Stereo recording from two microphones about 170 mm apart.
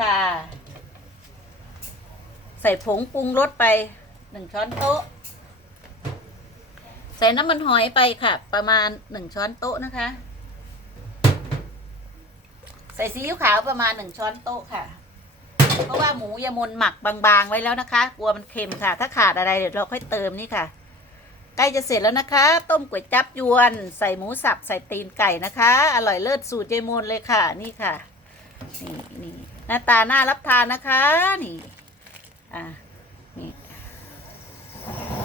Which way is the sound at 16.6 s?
5° left (ahead or behind).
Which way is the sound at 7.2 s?
25° left (ahead or behind).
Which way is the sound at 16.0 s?
15° right (ahead or behind).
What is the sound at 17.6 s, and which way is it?
A woman's voice, 5° left (ahead or behind).